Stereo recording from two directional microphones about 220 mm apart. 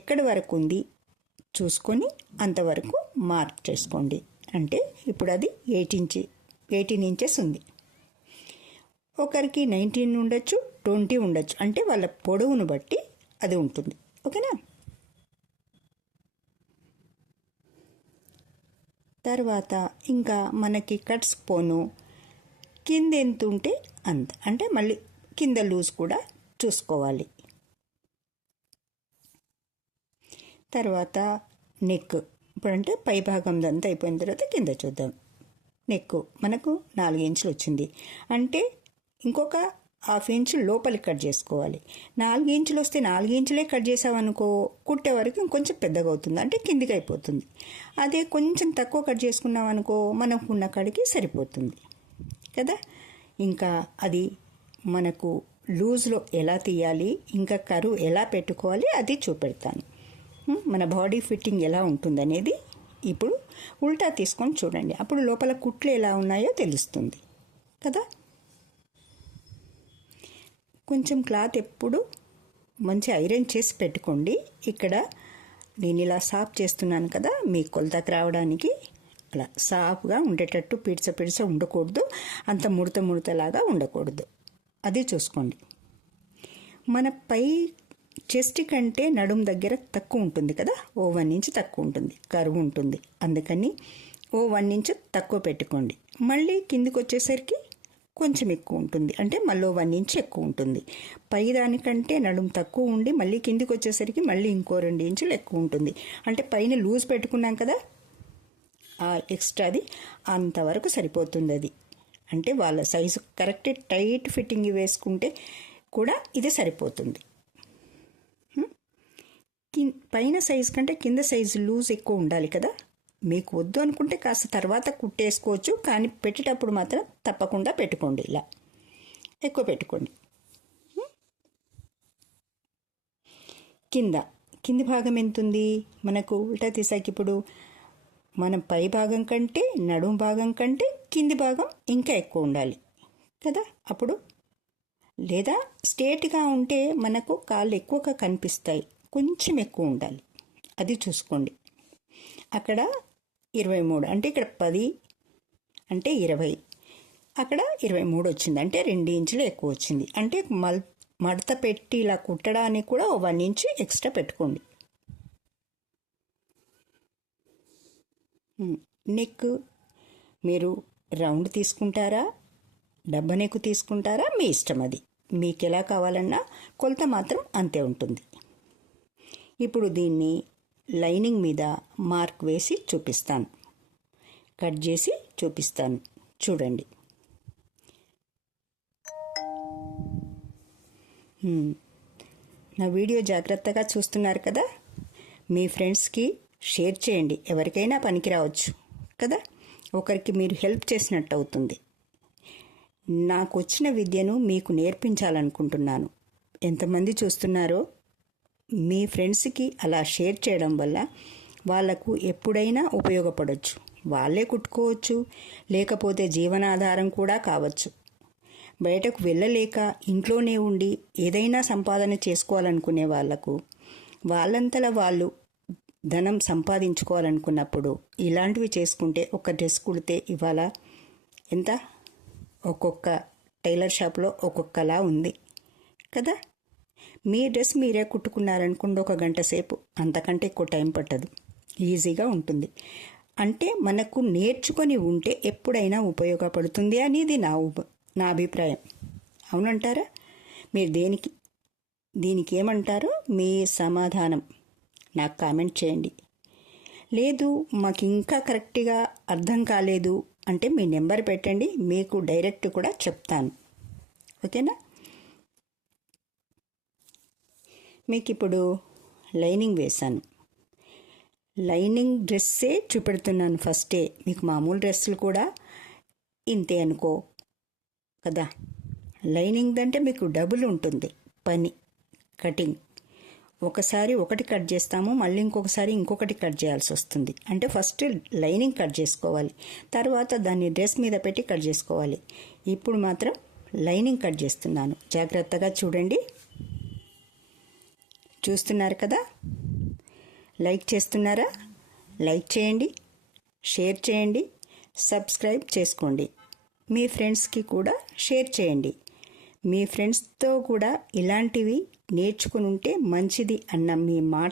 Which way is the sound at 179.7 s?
40° right (ahead or behind).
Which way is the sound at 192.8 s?
40° right (ahead or behind).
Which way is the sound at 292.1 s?
40° right (ahead or behind).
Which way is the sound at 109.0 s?
40° right (ahead or behind).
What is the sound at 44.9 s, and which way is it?
Speech, 35° right (ahead or behind).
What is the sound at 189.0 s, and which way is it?
Doorbell, 5° left (ahead or behind).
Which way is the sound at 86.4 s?
40° right (ahead or behind).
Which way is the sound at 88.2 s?
45° right (ahead or behind).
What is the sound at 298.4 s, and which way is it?
Speech, 40° right (ahead or behind).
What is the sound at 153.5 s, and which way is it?
Speech, 35° right (ahead or behind).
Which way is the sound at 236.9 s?
40° right (ahead or behind).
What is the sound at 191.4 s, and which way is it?
Speech, 30° right (ahead or behind).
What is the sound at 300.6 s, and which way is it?
Speech, 40° right (ahead or behind).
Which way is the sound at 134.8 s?
35° right (ahead or behind).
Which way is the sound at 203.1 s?
40° right (ahead or behind).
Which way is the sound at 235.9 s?
40° right (ahead or behind).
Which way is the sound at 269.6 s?
35° right (ahead or behind).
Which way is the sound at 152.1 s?
35° right (ahead or behind).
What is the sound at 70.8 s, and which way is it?
Speech, 40° right (ahead or behind).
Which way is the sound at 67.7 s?
40° right (ahead or behind).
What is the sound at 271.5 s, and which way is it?
Speech, 40° right (ahead or behind).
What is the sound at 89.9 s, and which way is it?
Speech, 40° right (ahead or behind).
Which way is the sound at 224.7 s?
35° right (ahead or behind).